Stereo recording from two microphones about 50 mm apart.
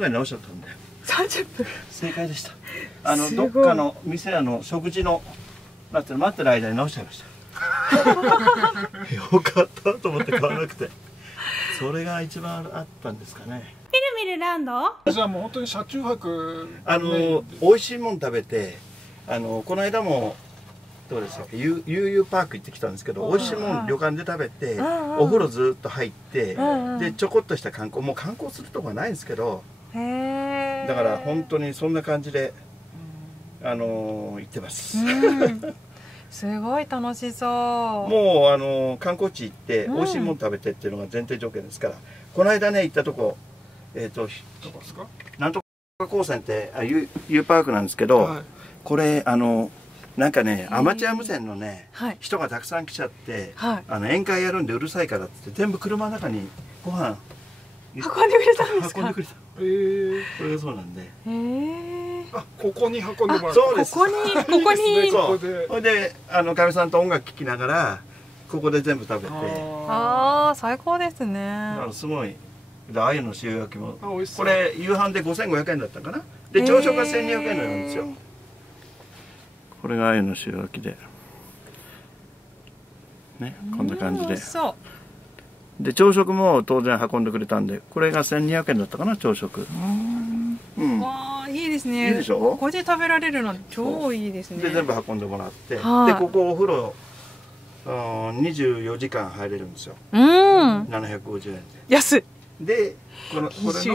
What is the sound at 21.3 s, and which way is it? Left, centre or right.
Speech, centre.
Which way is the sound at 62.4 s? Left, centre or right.
Centre.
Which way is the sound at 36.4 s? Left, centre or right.
Centre.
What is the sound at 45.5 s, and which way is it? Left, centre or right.
Speech, centre.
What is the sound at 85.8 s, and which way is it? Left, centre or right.
Speech, left.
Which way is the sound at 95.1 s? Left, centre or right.
Centre.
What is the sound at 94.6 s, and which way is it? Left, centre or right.
Speech, left.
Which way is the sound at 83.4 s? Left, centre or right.
Left.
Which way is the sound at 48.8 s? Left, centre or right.
Centre.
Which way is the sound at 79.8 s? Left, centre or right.
Left.